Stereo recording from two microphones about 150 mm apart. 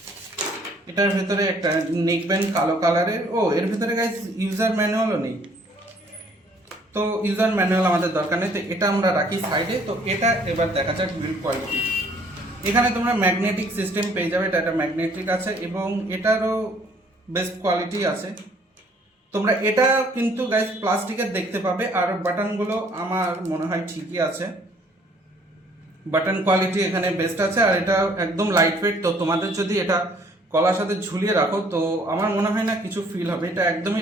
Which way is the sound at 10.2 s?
50° right (ahead or behind).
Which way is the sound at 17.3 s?
20° right (ahead or behind).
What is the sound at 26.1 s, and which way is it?
Speech, 15° right (ahead or behind).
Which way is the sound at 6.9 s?
15° right (ahead or behind).